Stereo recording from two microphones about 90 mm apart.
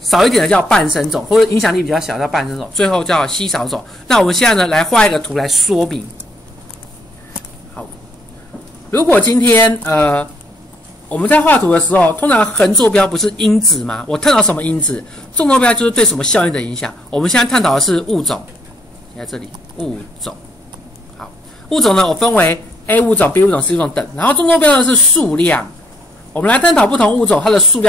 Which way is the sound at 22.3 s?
20° left (ahead or behind).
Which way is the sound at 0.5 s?
10° left (ahead or behind).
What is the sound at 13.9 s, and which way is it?
Speech, 10° left (ahead or behind).